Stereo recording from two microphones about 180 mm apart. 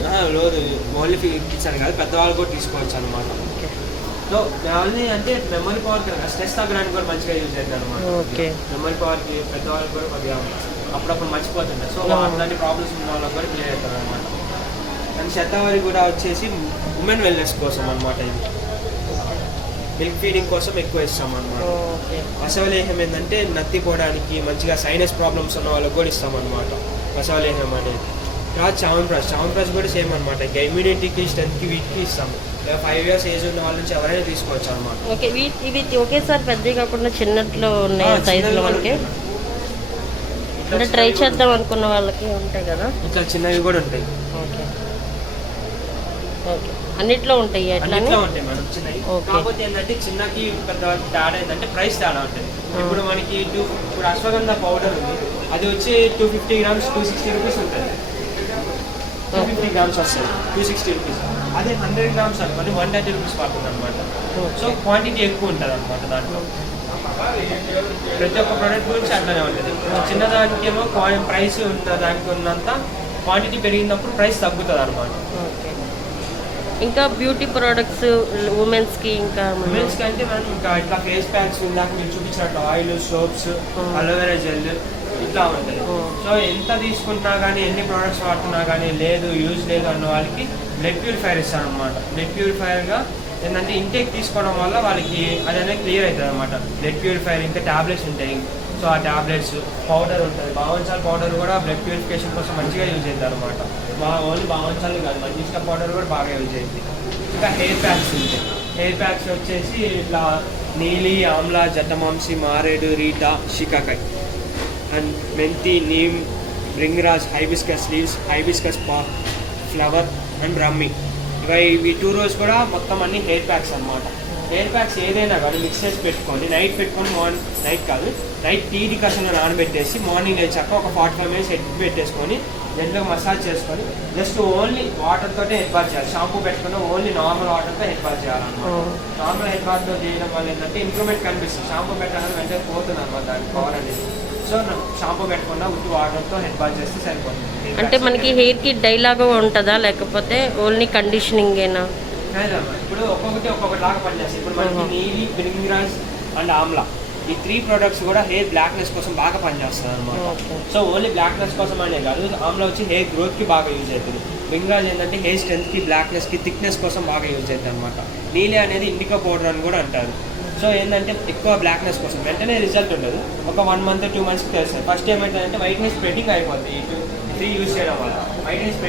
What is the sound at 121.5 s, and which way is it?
Speech, 50° right (ahead or behind).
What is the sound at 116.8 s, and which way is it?
Speech, 55° right (ahead or behind).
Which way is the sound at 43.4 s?
5° left (ahead or behind).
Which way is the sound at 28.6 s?
50° left (ahead or behind).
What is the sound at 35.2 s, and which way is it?
Speech, 5° right (ahead or behind).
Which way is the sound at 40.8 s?
Centre (ahead or behind).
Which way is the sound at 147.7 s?
Centre (ahead or behind).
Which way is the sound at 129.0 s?
50° right (ahead or behind).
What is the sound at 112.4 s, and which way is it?
Speech, 55° right (ahead or behind).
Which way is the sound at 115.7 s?
65° right (ahead or behind).